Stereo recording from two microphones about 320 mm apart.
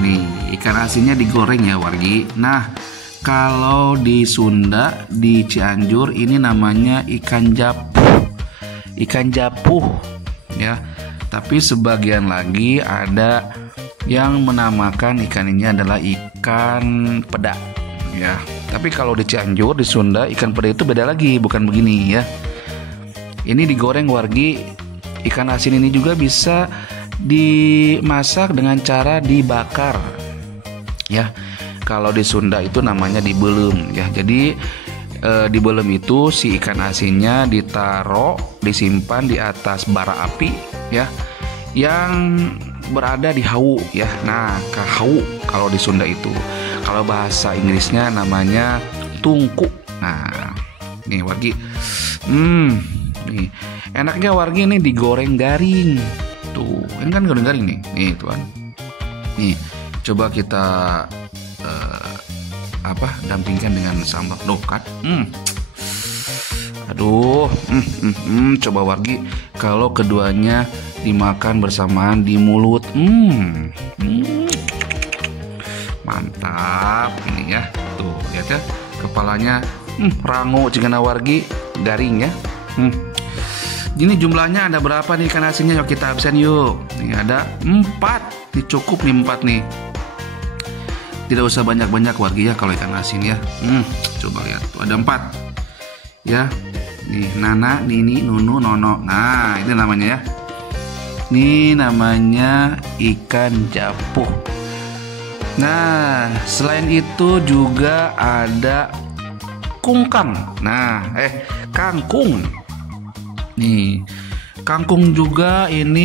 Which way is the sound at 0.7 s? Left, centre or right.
Left.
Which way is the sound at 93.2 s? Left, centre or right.
Left.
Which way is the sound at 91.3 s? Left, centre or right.
Left.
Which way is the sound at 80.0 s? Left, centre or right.
Left.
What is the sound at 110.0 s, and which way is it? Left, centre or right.
Music, left.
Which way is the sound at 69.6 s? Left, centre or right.
Left.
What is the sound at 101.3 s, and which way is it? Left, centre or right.
Music, left.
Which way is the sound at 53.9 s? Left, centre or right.
Left.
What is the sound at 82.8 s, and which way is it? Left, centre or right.
Speech, left.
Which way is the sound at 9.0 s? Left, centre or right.
Left.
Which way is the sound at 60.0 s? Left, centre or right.
Left.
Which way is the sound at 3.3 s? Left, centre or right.
Left.